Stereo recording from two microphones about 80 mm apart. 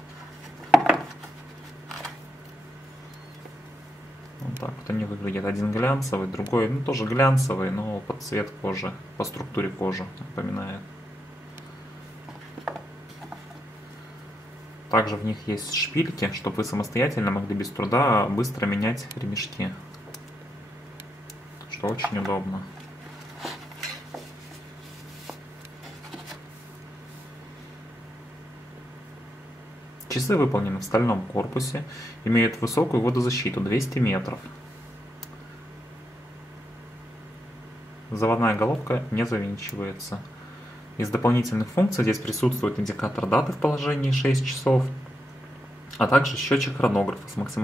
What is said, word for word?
Вот так вот они выглядят. Один глянцевый, другой, ну тоже глянцевый, но под цвет кожи, по структуре кожи напоминает. Также в них есть шпильки, чтобы вы самостоятельно могли без труда быстро менять ремешки, что очень удобно. Часы выполнены в стальном корпусе, имеют высокую водозащиту двести метров. Заводная головка не завинчивается. Из дополнительных функций здесь присутствует индикатор даты в положении шесть часов, а также счетчик хронографа с максимальной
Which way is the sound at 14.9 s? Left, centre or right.
Left.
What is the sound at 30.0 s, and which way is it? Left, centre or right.
Speech, left.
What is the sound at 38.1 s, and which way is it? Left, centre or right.
Speech, left.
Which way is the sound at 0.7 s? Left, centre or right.
Centre.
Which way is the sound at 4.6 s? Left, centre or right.
Left.